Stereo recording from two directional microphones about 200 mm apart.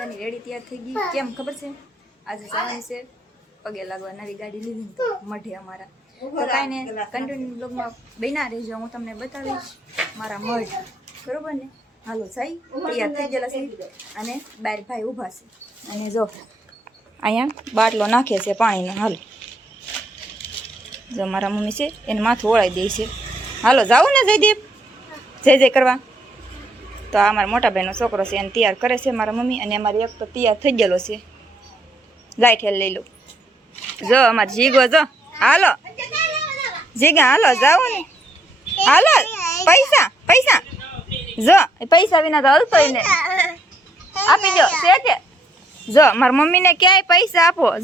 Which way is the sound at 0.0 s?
Centre (ahead or behind).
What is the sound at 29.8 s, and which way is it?
A woman's voice, 15° right (ahead or behind).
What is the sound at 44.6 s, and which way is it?
Speech, 5° left (ahead or behind).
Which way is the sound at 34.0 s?
5° left (ahead or behind).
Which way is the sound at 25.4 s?
5° left (ahead or behind).